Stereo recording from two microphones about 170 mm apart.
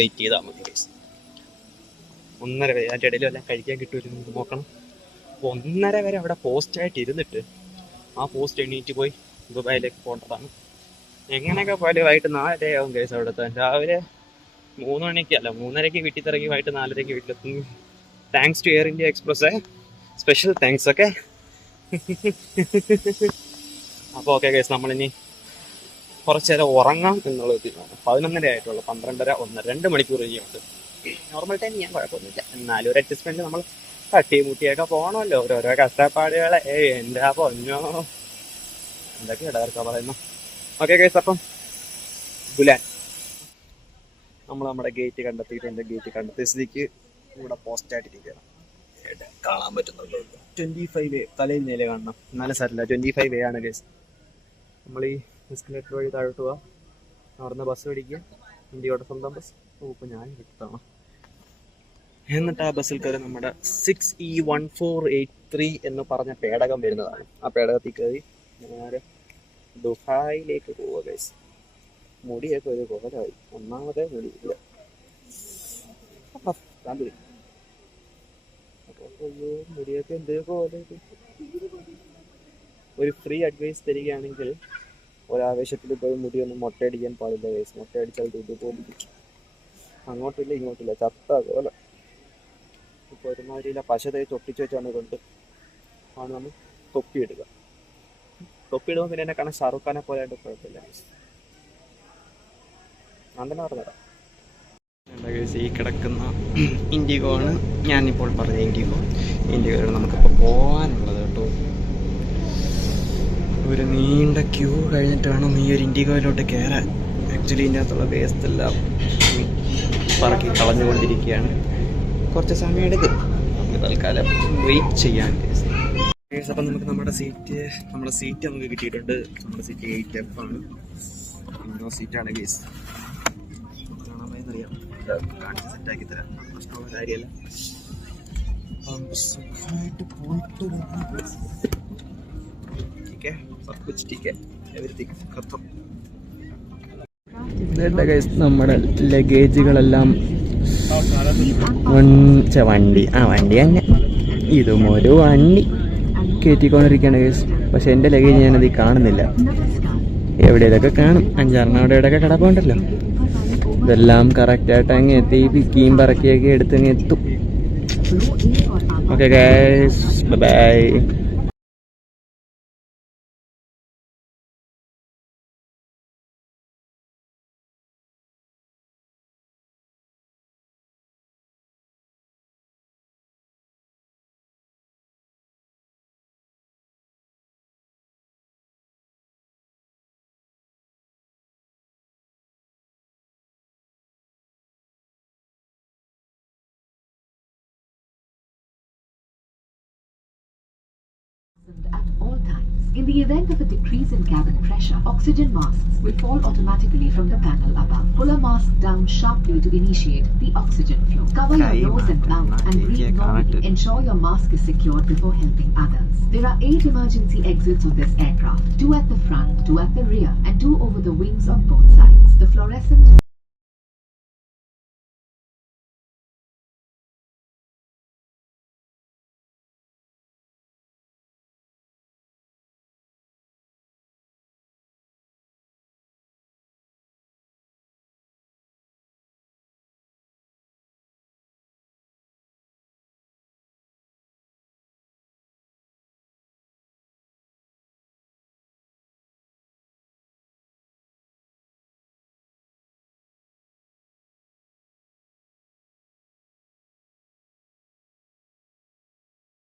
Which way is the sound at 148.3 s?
30° right (ahead or behind).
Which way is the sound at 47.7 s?
10° right (ahead or behind).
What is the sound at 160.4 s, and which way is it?
Speech, 10° right (ahead or behind).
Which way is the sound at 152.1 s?
25° right (ahead or behind).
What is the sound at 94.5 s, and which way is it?
Speech, centre (ahead or behind).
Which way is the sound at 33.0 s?
5° left (ahead or behind).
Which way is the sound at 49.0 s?
25° left (ahead or behind).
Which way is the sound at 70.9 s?
Centre (ahead or behind).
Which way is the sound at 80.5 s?
25° left (ahead or behind).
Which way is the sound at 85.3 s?
5° left (ahead or behind).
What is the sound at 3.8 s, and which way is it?
Speech, centre (ahead or behind).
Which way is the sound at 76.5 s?
15° left (ahead or behind).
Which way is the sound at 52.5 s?
Centre (ahead or behind).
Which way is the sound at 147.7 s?
10° right (ahead or behind).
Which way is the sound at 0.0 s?
20° right (ahead or behind).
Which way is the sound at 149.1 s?
15° right (ahead or behind).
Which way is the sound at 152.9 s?
15° right (ahead or behind).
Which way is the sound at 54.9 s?
15° right (ahead or behind).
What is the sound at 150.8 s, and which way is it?
Speech, 25° left (ahead or behind).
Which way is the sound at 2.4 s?
Centre (ahead or behind).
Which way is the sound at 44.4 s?
5° left (ahead or behind).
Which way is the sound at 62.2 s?
Centre (ahead or behind).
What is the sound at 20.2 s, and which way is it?
Speech, 10° right (ahead or behind).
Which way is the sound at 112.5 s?
5° right (ahead or behind).